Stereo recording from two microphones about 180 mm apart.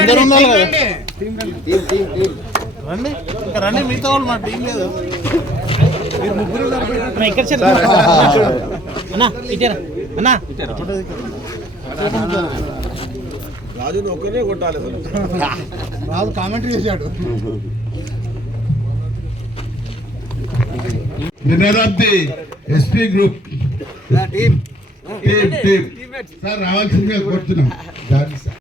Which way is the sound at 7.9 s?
25° left (ahead or behind).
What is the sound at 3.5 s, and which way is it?
A man's voice, 5° left (ahead or behind).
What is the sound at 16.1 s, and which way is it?
Speech, 40° right (ahead or behind).